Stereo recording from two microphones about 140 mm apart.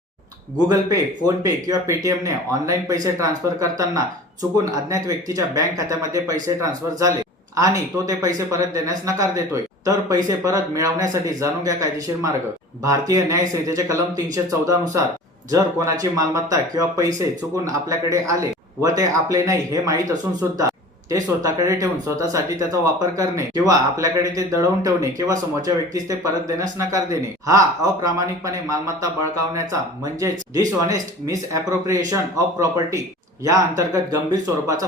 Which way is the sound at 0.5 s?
25° right (ahead or behind).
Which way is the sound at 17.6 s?
25° right (ahead or behind).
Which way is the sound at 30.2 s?
25° right (ahead or behind).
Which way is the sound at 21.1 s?
25° right (ahead or behind).